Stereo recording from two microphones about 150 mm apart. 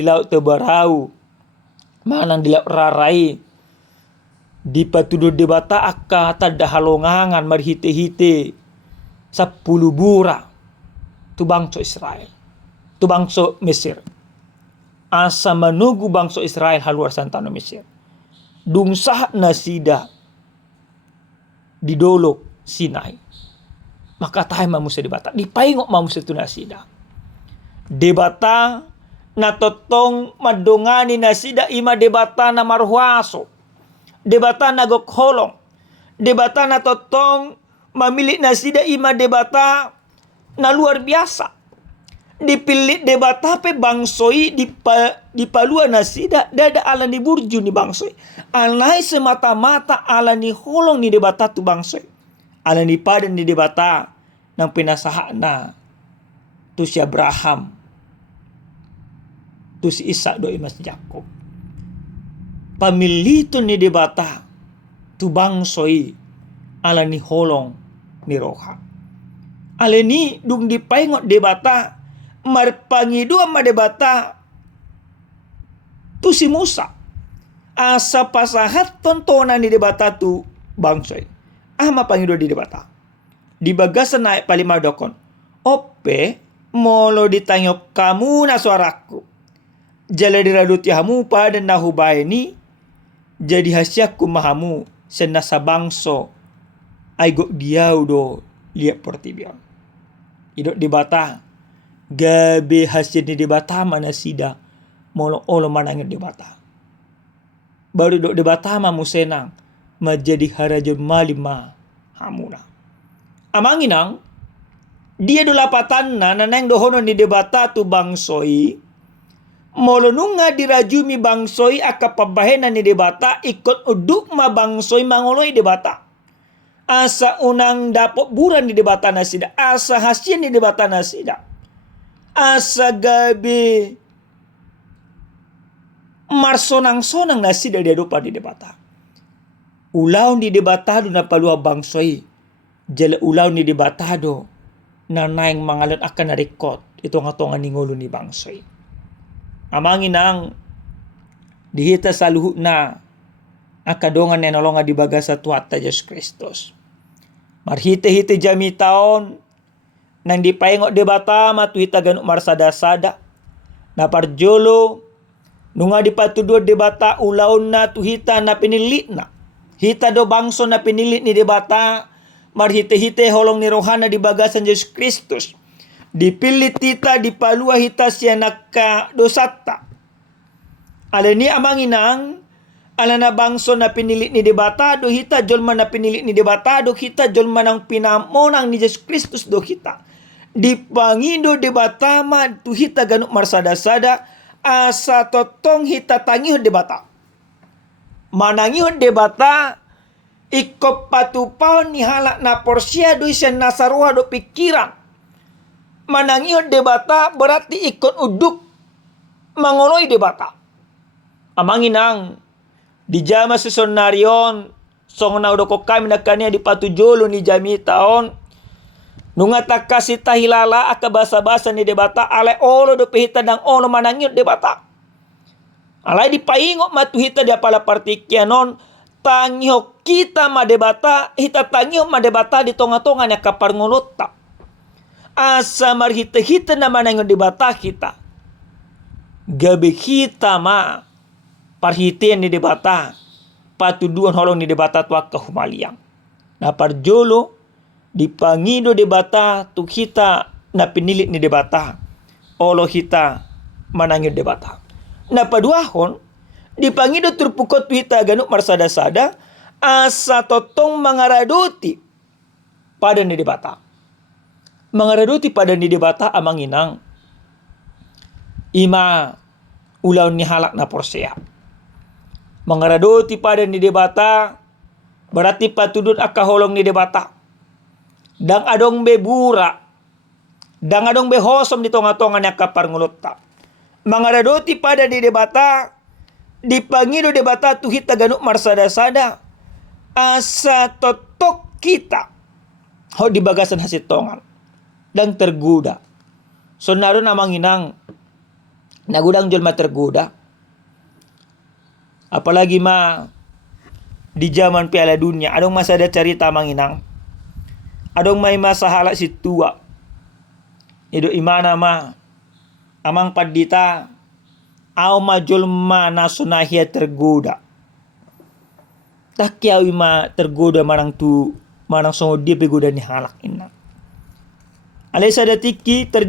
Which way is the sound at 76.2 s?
55° left (ahead or behind).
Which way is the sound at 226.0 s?
45° left (ahead or behind).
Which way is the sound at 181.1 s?
65° left (ahead or behind).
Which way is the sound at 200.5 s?
50° left (ahead or behind).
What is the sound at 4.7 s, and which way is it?
Speech, 45° left (ahead or behind).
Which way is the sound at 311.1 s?
75° left (ahead or behind).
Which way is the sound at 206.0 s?
50° left (ahead or behind).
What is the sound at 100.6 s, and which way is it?
Speech, 60° left (ahead or behind).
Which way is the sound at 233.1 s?
45° left (ahead or behind).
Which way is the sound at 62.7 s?
60° left (ahead or behind).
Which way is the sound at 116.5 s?
60° left (ahead or behind).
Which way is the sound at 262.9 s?
45° left (ahead or behind).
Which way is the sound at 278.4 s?
45° left (ahead or behind).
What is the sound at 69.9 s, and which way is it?
Speech, 60° left (ahead or behind).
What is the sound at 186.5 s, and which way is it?
Speech, 60° left (ahead or behind).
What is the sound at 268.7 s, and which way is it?
Speech, 50° left (ahead or behind).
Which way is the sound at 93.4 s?
65° left (ahead or behind).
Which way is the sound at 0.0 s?
45° left (ahead or behind).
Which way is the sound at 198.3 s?
55° left (ahead or behind).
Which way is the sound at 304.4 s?
50° left (ahead or behind).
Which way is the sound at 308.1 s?
60° left (ahead or behind).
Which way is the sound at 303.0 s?
55° left (ahead or behind).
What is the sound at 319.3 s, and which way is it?
Speech, 60° left (ahead or behind).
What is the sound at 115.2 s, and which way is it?
Speech, 55° left (ahead or behind).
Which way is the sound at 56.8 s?
60° left (ahead or behind).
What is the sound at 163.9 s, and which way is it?
A man's voice, 60° left (ahead or behind).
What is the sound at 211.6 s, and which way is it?
Speech, 40° left (ahead or behind).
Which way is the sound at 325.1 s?
65° left (ahead or behind).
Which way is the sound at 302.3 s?
55° left (ahead or behind).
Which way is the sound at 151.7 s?
65° left (ahead or behind).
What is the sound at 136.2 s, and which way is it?
Speech, 55° left (ahead or behind).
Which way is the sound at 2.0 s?
50° left (ahead or behind).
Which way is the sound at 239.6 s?
45° left (ahead or behind).